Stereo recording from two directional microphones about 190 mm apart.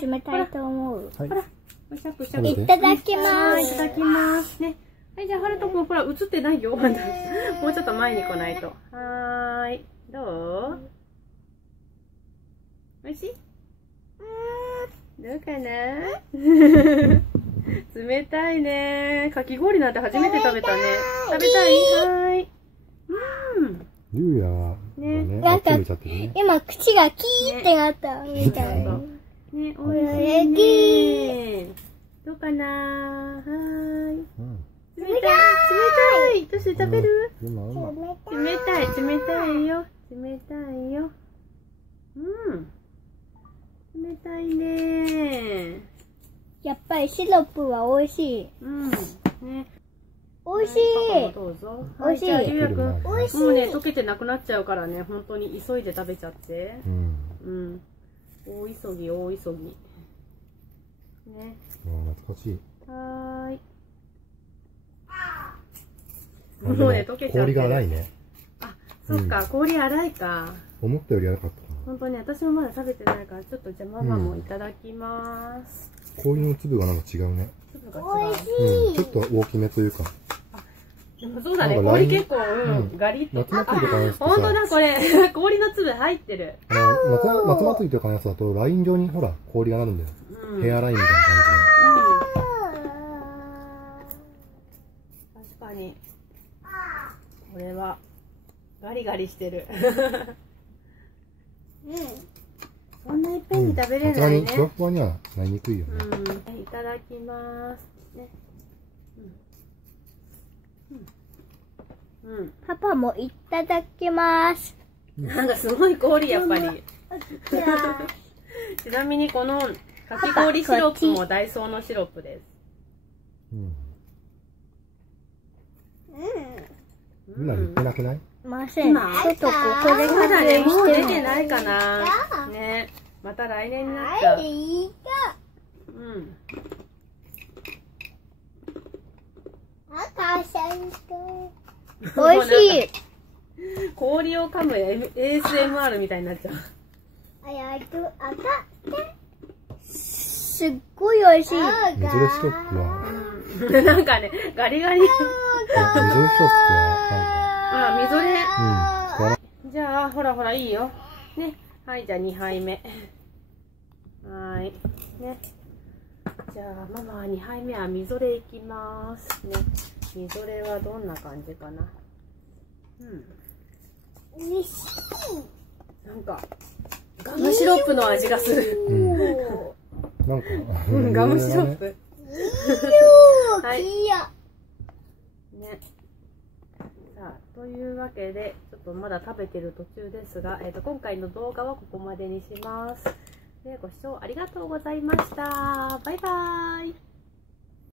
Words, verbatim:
始めたいと思う。はい。いただきます。いただきます。ね。はい、じゃあ、はるとくん、ほら、映ってないよ。まだ。もうちょっと前に来ないと。はーい。どう？おいしい？どうかな？冷たいね。かき氷なんて初めて食べたね。食べたい？はーい。うん。ゆうやはね、なんか、今口がキーってなったみたいな。ね、おいしいね。どうかな？はーい。冷たい。冷たい。どうして食べる？冷たい。冷たいよ。冷たいよ。うん。冷たいね。やっぱりシロップは美味しい。うん。ね。美味しい。どうぞ。美味しい。じゃあ、ゆうやくん。美味しい。もうね、溶けてなくなっちゃうからね、本当に急いで食べちゃって。うん。うん。大急ぎ、大急ぎ。ね。懐かしい。はーい。もうね、溶けちゃって。氷が粗いね。あ、そっか、氷粗いか。思ったより粗かった。本当に私もまだ食べてないから、ちょっとじゃあママもいただきます。氷の粒がなんか違うね。粒が違う。ちょっと大きめというか。でもそうだね、氷結構、うん、ガリッと。夏祭りとかのやつとさ。本当だ、これ。氷の粒入ってる。あの、夏祭りとかのやつだと、ライン状にほら、氷がなるんだよ。ヘアラインみたいな感じで。確かに。これは、ガリガリしてる。うん。そんないっぺんに食べれないね。ふわふわにはなりにくいよね。うん。いただきます。ね。うん。うん。パパもいただきます。なんかすごい氷やっぱり。ちなみにこのかき氷シロップもダイソーのシロップです。うん。うん。今言ってなくない？ません。ちょっとここでまだね、もう出てないかな。ね。また来年になっちゃう。うん。おいしい。氷を噛む エーエスエムアール みたいになっちゃう。すっごいおいしい。みぞれシロップは。なんかね、ガリガリ。みぞれシロップは。あ、みぞれ。うん。じゃあ、ほらほら、いいよ。ね。はい、じゃあにはいめ。はーい。ね。じゃあ、ママはにはいめはみぞれいきます。ね。みぞれはどんな感じかな。うん。おいしい。なんか、ガムシロップの味がする。うん。なんか、うん、ガムシロップ。はい。ね。さあ、というわけで、ちょっとまだ食べてる途中ですが、えっと、今回の動画はここまでにします。で、ご視聴ありがとうございました。バイバーイ。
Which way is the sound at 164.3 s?
15° left (ahead or behind).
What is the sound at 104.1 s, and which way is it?
Speech, 50° right (ahead or behind).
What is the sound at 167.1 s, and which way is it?
A woman's voice, 10° left (ahead or behind).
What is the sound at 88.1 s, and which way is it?
Speech, 50° right (ahead or behind).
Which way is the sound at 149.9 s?
15° right (ahead or behind).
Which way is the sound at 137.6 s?
50° right (ahead or behind).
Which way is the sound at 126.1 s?
10° left (ahead or behind).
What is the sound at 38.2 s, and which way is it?
Speech, 10° left (ahead or behind).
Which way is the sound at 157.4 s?
15° left (ahead or behind).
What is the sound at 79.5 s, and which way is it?
Speech, 50° right (ahead or behind).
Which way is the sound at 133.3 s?
10° left (ahead or behind).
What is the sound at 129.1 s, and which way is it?
Speech, 10° left (ahead or behind).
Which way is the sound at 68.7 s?
15° left (ahead or behind).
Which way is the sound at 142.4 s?
5° right (ahead or behind).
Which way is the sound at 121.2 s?
10° left (ahead or behind).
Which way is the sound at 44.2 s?
10° left (ahead or behind).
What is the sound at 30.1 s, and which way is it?
Child singing, centre (ahead or behind).